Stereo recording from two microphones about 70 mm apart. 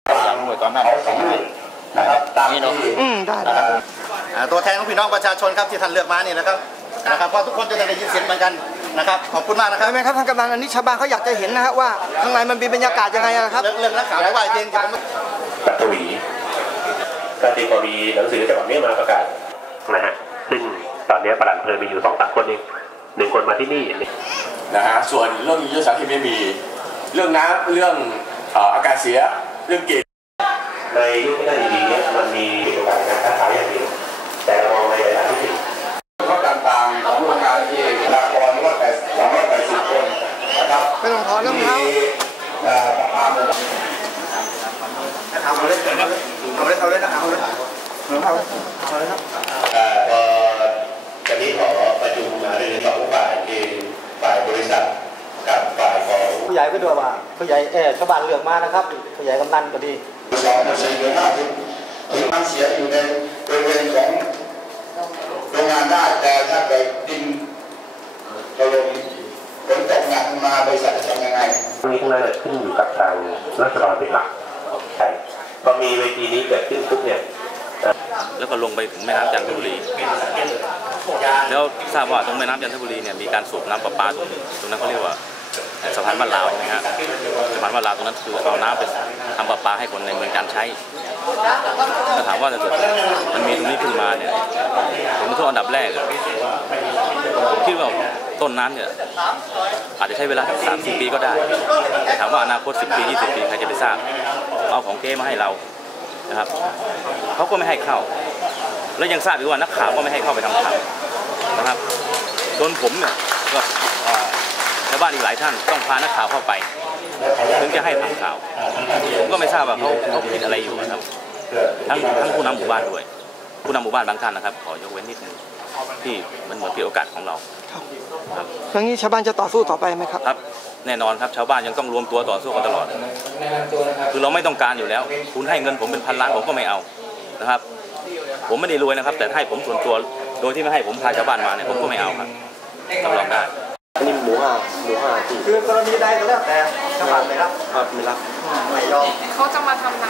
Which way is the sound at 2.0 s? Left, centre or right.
Centre.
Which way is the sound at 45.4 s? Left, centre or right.
Centre.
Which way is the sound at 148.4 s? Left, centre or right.
Centre.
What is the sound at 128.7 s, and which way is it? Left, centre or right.
A man's voice, centre.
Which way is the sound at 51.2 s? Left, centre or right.
Centre.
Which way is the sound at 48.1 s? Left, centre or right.
Centre.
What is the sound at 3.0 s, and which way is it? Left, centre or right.
Speech, centre.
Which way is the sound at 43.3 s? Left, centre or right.
Centre.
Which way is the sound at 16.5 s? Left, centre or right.
Centre.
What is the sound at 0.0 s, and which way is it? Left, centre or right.
Chuckle, centre.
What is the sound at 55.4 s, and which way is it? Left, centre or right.
Bow-wow, centre.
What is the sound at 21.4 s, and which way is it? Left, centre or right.
A man's voice, centre.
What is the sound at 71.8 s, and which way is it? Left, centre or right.
A man's voice, centre.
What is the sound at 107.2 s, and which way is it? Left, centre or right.
A man's voice, centre.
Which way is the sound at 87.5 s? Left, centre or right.
Centre.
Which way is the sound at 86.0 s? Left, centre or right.
Centre.